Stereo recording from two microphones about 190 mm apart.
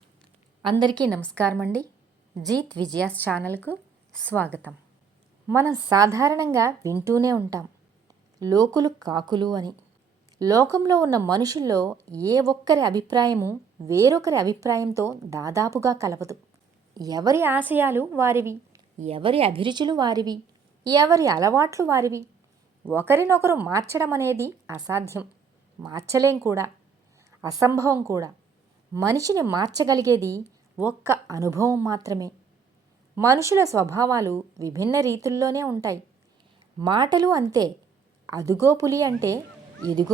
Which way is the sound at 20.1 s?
20° right (ahead or behind).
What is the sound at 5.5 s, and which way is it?
Speech, 15° right (ahead or behind).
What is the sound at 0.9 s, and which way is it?
A woman's voice, 5° left (ahead or behind).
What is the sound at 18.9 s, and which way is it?
Speech, 30° right (ahead or behind).